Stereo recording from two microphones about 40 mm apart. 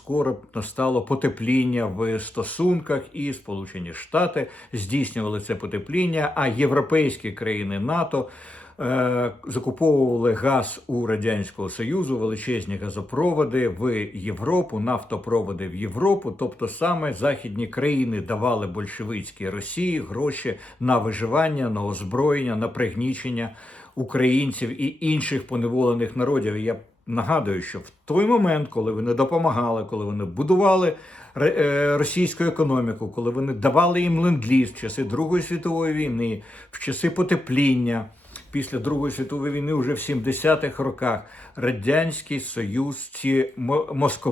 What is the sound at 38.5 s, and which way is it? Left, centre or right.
Speech, left.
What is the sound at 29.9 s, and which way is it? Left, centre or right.
Speech, left.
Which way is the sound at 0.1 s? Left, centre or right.
Left.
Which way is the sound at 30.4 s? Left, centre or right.
Left.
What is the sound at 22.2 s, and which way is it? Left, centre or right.
Speech, left.